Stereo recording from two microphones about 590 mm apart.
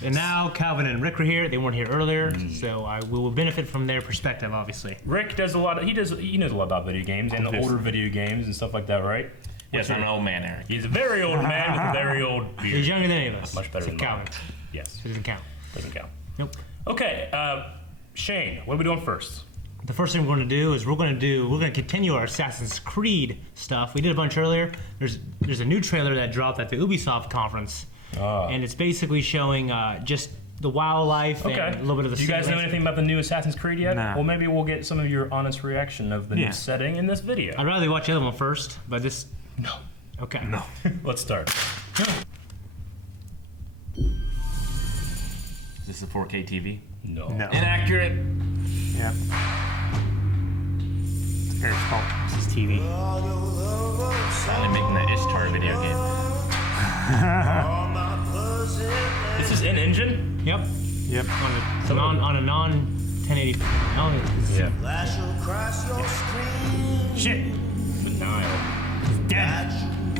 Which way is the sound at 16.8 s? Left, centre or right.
Right.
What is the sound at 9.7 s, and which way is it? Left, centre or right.
Speech, left.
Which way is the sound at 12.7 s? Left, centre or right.
Right.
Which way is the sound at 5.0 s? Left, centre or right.
Right.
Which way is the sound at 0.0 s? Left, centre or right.
Right.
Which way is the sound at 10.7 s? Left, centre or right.
Right.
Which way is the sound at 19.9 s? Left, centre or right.
Right.